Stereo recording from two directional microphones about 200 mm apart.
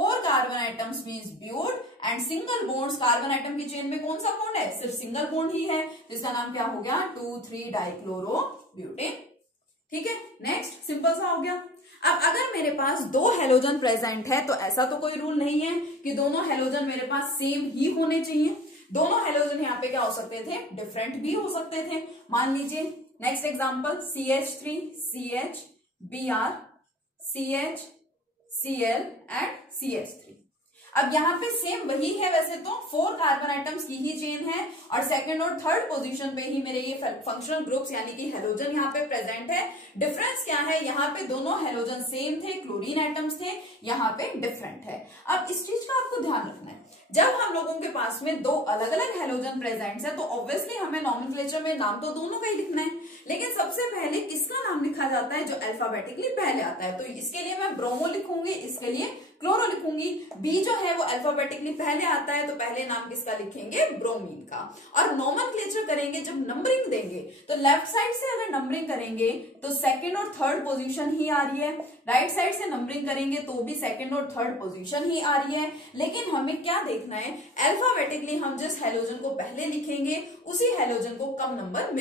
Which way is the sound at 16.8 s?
60° left (ahead or behind).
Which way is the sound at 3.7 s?
30° left (ahead or behind).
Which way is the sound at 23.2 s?
10° left (ahead or behind).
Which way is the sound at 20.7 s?
30° left (ahead or behind).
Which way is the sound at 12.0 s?
50° left (ahead or behind).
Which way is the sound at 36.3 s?
25° left (ahead or behind).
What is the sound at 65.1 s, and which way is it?
A woman's voice, 35° left (ahead or behind).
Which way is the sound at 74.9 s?
25° left (ahead or behind).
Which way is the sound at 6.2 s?
20° left (ahead or behind).